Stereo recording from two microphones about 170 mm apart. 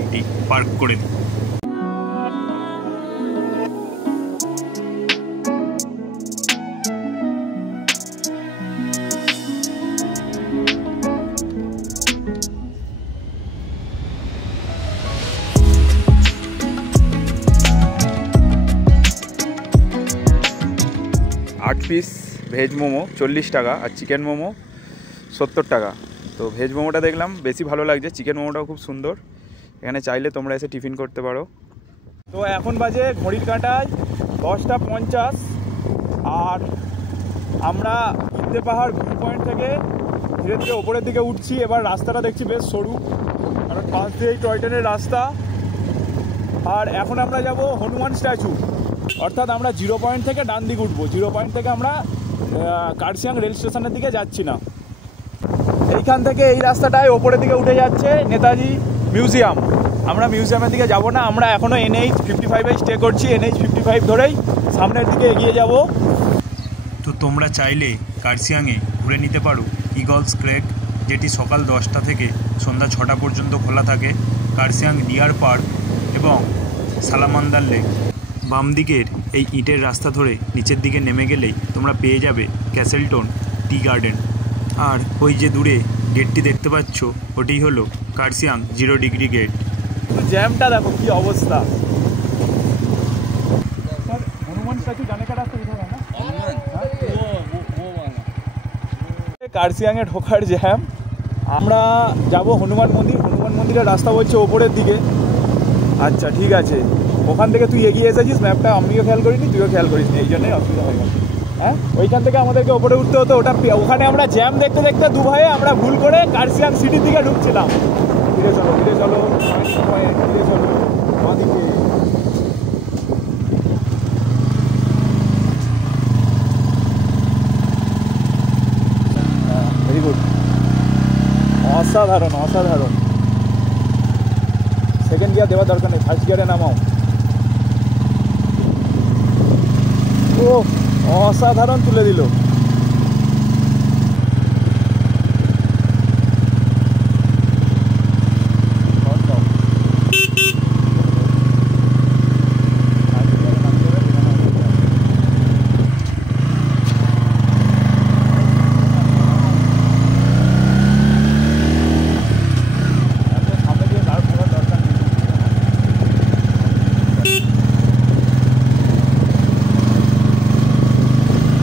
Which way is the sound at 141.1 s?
20° left (ahead or behind).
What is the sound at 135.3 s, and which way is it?
Speech, 25° left (ahead or behind).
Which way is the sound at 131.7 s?
10° left (ahead or behind).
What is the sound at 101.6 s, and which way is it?
Speech, 30° left (ahead or behind).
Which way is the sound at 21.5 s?
15° left (ahead or behind).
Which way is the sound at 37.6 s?
5° left (ahead or behind).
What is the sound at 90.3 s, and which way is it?
Speech, 10° left (ahead or behind).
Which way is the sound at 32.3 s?
5° right (ahead or behind).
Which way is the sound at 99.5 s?
Centre (ahead or behind).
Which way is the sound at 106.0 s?
15° left (ahead or behind).